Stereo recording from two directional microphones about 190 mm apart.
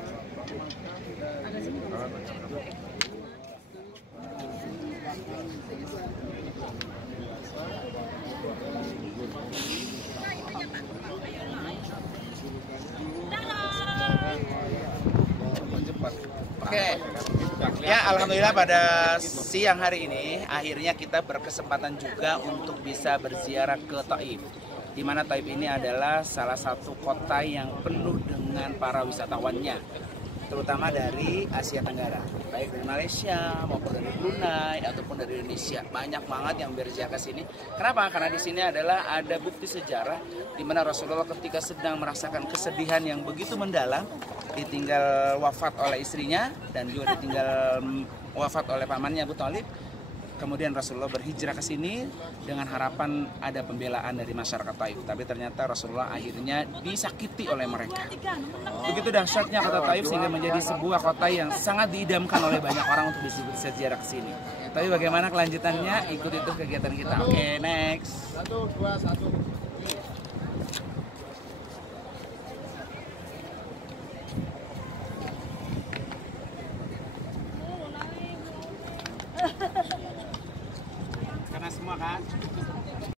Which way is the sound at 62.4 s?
10° right (ahead or behind).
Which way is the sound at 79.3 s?
5° left (ahead or behind).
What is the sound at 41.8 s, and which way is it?
Speech, centre (ahead or behind).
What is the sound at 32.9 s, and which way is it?
Speech, 10° right (ahead or behind).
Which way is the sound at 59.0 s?
10° right (ahead or behind).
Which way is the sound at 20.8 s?
Centre (ahead or behind).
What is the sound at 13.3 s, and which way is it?
Music, centre (ahead or behind).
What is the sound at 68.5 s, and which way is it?
Speech, 30° left (ahead or behind).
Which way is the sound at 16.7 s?
5° left (ahead or behind).